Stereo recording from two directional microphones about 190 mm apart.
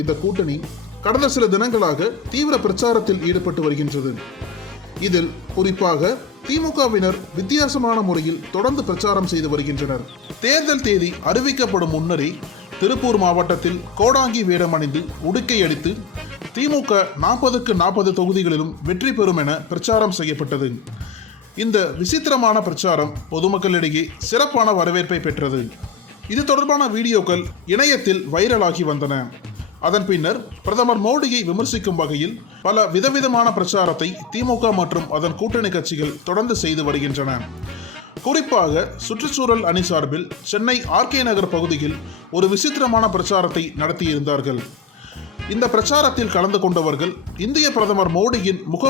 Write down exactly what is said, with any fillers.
இந்த கூட்டணி கடந்த சில தினங்களாக தீவிர பிரச்சாரத்தில் ஈடுபட்டு வருகின்றது. இதில் குறிப்பாக திமுகவினர் வித்தியாசமான முறையில் தொடர்ந்து பிரச்சாரம் செய்து வருகின்றனர். தேர்தல் தேதி அறிவிக்கப்படும் முன்னரே திருப்பூர் மாவட்டத்தில் கோடாங்கி வேடம் அணிந்து உடுக்கை அடித்து திமுக நாற்பதுக்கு நாற்பது தொகுதிகளிலும் வெற்றி பெறும் என பிரச்சாரம் செய்யப்பட்டது. இந்த விசித்திரமான பிரச்சாரம் பொதுமக்களிடையே சிறப்பான வரவேற்பை பெற்றது. இது தொடர்பான வீடியோக்கள் இணையத்தில் வைரலாகி வந்தன. அதன் பின்னர் பிரதமர் மோடியை விமர்சிக்கும் வகையில் பல விதவிதமான பிரச்சாரத்தை திமுக மற்றும் அதன் கூட்டணி கட்சிகள் தொடர்ந்து செய்து வருகின்றன. குறிப்பாக சுற்றுச்சூழல் அணி சார்பில் சென்னை ஆர்கே நகர் பகுதியில் ஒரு விசித்திரமான பிரச்சாரத்தை நடத்தியிருந்தார்கள். இந்த பிரச்சாரத்தில் கலந்து கொண்டவர்கள் இந்திய பிரதமர் மோடியின் முக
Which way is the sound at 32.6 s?
35° left (ahead or behind).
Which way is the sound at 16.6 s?
35° left (ahead or behind).